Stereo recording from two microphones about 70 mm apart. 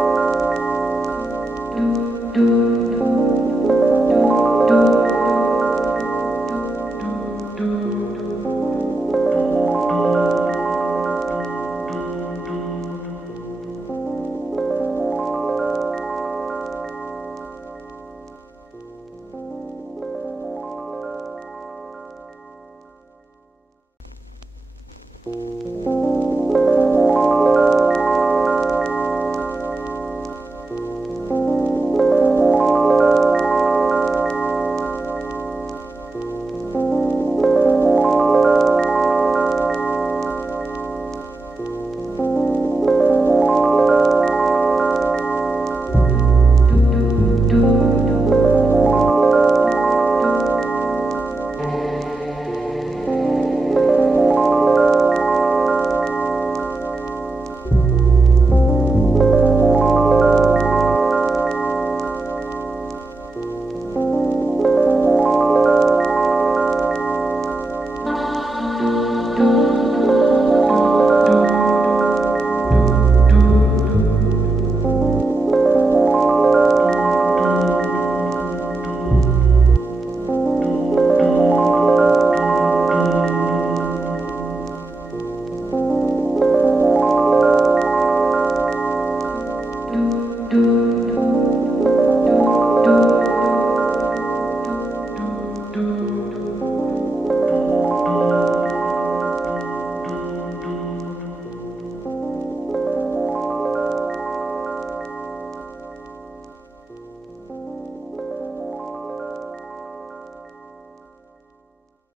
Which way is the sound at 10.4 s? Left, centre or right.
Centre.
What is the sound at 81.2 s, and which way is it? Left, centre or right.
Music, centre.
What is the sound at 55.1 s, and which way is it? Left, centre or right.
Glockenspiel, centre.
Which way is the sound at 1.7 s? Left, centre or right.
Centre.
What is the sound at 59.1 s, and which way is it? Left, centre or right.
Music, centre.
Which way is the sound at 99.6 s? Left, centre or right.
Left.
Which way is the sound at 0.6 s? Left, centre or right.
Left.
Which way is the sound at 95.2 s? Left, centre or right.
Centre.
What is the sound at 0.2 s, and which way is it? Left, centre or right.
Glockenspiel, centre.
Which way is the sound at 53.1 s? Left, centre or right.
Centre.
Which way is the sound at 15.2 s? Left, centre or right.
Centre.